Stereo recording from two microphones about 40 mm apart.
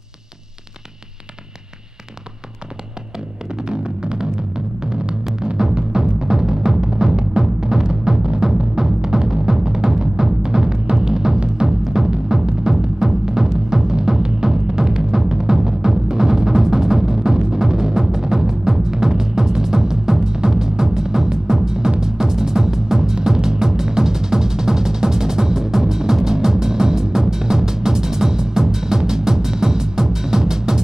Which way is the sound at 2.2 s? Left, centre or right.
Right.